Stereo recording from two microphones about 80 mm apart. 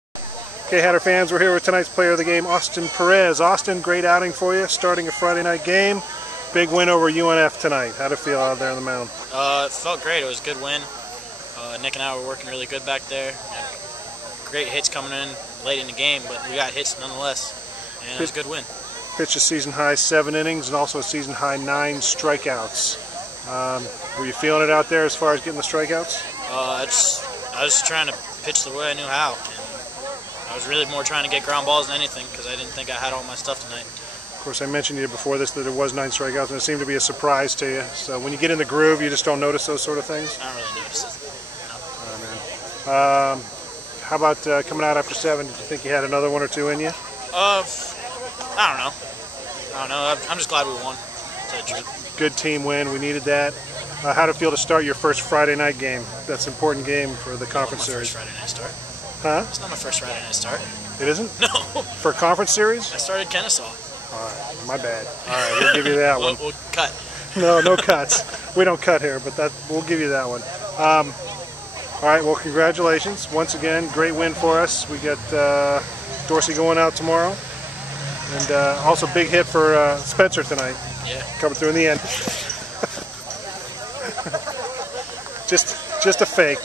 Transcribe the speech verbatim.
Okay, Hatter fans, we're here with tonight's player of the game, Austin Perez. Austin, great outing for you, starting a Friday night game. Big win over U N F tonight. How'd it feel out there on the mound? Uh, it felt great. It was a good win. Uh, Nick and I were working really good back there. Great hits coming in late in the game, but we got hits nonetheless, and it was a good win. Pitched a season-high seven innings and also a season-high nine strikeouts. Um, were you feeling it out there as far as getting the strikeouts? Uh, it's, I was trying to pitch the way I knew how. I was really more trying to get ground balls than anything because I didn't think I had all my stuff tonight. Of course, I mentioned to you before this that there was nine strikeouts, and it seemed to be a surprise to you. So when you get in the groove, you just don't notice those sort of things? I don't really notice it. No. Oh, man. Um, how about uh, coming out after seven? Did you think you had another one or two in you? Uh, I don't know. I don't know. I'm just glad we won, to tell you the truth. Good team win. We needed that. Uh, how'd it feel to start your first Friday night game? That's an important game for the conference series. First Friday night start. Huh? It's not my first Friday night start. It isn't? No. For a conference series? I started Kennesaw. All right, my bad. All right, we'll give you that we'll, one. We'll cut. No, no cuts. We don't cut here, but that we'll give you that one. Um, all right, well, congratulations. Once again, great win for us. We got uh, Dorsey going out tomorrow. And uh, also big hit for uh, Spencer tonight. Yeah. Coming through in the end. just, just a fake.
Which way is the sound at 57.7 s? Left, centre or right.
Right.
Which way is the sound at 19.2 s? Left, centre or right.
Right.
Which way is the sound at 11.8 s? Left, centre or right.
Centre.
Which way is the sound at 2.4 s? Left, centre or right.
Right.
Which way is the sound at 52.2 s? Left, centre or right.
Centre.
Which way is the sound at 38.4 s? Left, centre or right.
Centre.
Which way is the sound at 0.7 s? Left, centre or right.
Centre.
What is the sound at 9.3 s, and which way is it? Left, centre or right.
Speech, centre.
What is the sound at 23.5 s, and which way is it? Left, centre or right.
Speech, right.